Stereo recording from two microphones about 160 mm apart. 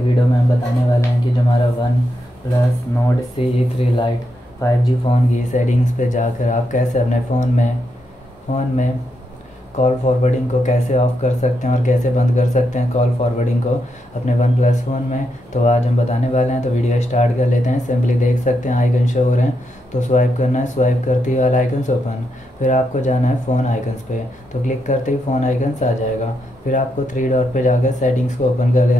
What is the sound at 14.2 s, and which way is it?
Speech, 45° left (ahead or behind).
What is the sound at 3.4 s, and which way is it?
Speech, 35° left (ahead or behind).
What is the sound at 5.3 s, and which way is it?
Speech, 50° left (ahead or behind).